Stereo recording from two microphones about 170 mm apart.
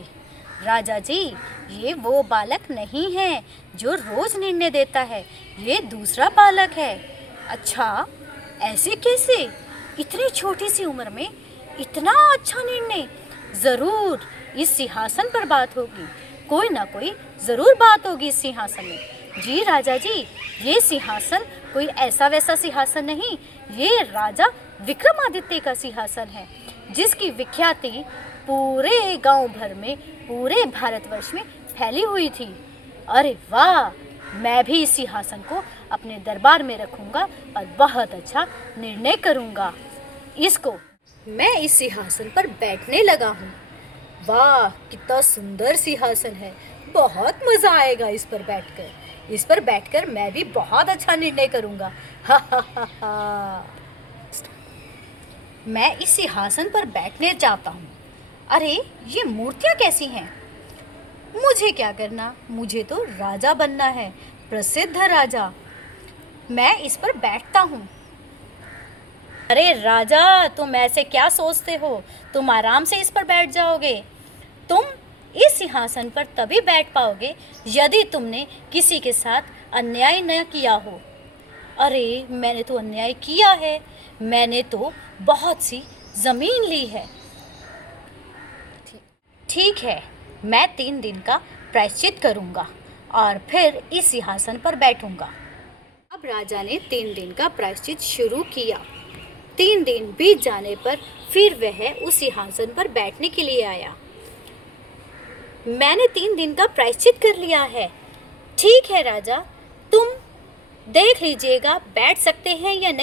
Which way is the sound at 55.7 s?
45° right (ahead or behind).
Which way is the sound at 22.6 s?
10° left (ahead or behind).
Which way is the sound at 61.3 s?
45° right (ahead or behind).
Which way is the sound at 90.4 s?
50° right (ahead or behind).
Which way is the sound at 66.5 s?
45° right (ahead or behind).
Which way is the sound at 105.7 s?
40° right (ahead or behind).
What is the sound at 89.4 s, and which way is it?
A child's voice, 50° right (ahead or behind).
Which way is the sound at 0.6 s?
5° right (ahead or behind).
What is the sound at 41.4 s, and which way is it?
A woman's voice, 55° right (ahead or behind).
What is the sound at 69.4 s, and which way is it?
A woman's voice, 40° right (ahead or behind).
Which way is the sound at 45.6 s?
55° right (ahead or behind).